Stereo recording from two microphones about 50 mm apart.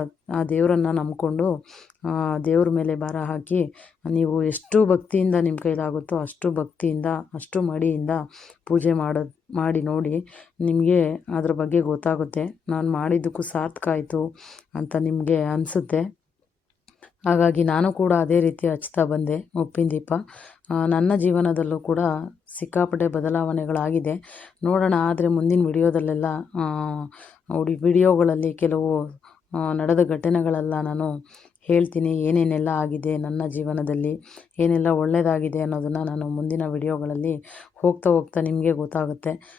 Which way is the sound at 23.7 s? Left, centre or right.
Left.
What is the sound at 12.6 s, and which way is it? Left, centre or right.
Speech, centre.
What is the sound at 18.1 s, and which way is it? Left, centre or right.
Speech, left.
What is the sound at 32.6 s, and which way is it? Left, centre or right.
Speech, left.